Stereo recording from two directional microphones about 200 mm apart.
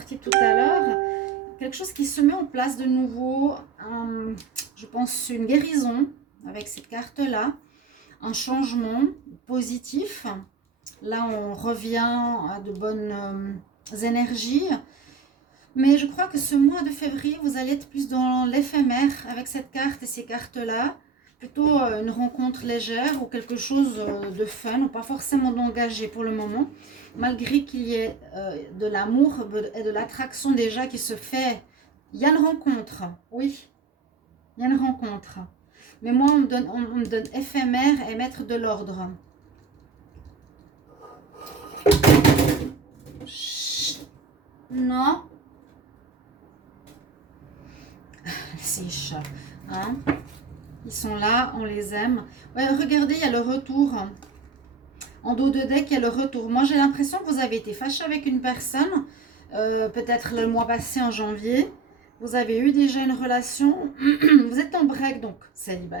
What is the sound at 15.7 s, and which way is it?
A woman's voice, 40° left (ahead or behind).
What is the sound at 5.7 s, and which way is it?
Speech, 40° left (ahead or behind).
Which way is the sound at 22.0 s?
40° left (ahead or behind).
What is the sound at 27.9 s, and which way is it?
A woman's voice, 45° left (ahead or behind).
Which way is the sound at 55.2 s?
40° left (ahead or behind).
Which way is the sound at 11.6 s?
40° left (ahead or behind).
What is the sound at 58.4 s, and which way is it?
A woman's voice, 40° left (ahead or behind).